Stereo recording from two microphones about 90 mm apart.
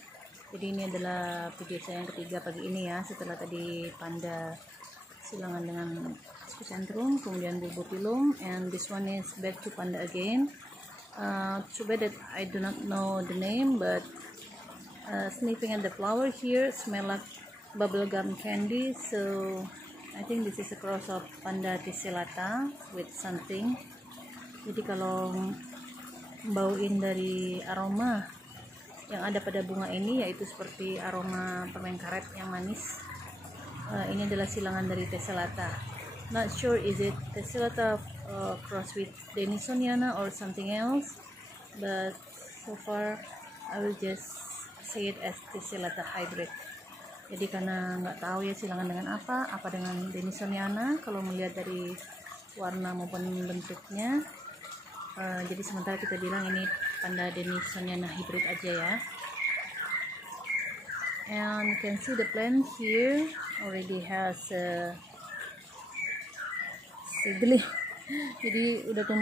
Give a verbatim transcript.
Jadi ini adalah video saya yang ketiga pagi ini ya, setelah tadi Panda silangan dengan Scutentrum, kemudian Bulbo Pilum, and this one is back to Panda again. Uh, too bad that I do not know the name, but uh, sniffing at the flower here smell like bubblegum candy, so I think this is a cross of Panda tessellata with something. Jadi kalau bauin dari aroma yang ada pada bunga ini, yaitu seperti aroma permen karet yang manis, uh, ini adalah silangan dari tessellata. Not sure is it tessellata uh, cross with Denisoniana or something else, but so far I will just say it as tessellata hybrid. Jadi karena nggak tahu ya silangan dengan apa, apa dengan Denisoniana kalau melihat dari warna maupun bentuknya. Uh, jadi sementara kita bilang ini Panda Denisoniana hybrid aja ya. And you can see the plant here already has a seedling. Jadi udah tumbuh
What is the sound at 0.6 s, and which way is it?
Speech, 10° right (ahead or behind).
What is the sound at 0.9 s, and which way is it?
Speech, 5° left (ahead or behind).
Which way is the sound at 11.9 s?
15° right (ahead or behind).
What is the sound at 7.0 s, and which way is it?
Speech, 15° right (ahead or behind).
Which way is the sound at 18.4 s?
20° right (ahead or behind).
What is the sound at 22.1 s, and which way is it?
Speech, centre (ahead or behind).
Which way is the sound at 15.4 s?
20° right (ahead or behind).